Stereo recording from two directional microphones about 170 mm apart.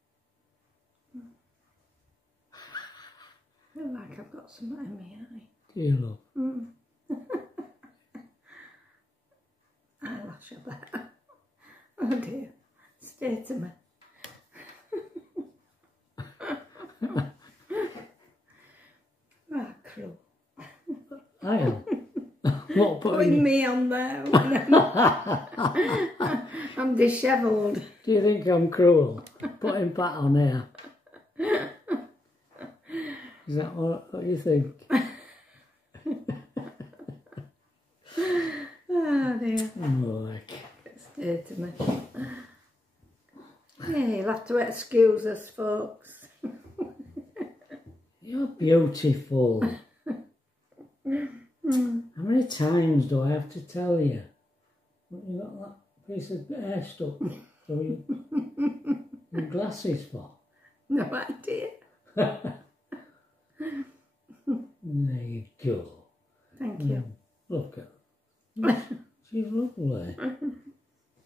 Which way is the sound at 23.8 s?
10° right (ahead or behind).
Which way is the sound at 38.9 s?
Centre (ahead or behind).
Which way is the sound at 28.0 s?
20° left (ahead or behind).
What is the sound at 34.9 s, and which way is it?
Speech, 5° right (ahead or behind).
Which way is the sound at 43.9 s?
5° right (ahead or behind).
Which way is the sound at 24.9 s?
15° left (ahead or behind).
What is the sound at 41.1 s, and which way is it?
Speech, 5° right (ahead or behind).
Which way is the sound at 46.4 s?
10° right (ahead or behind).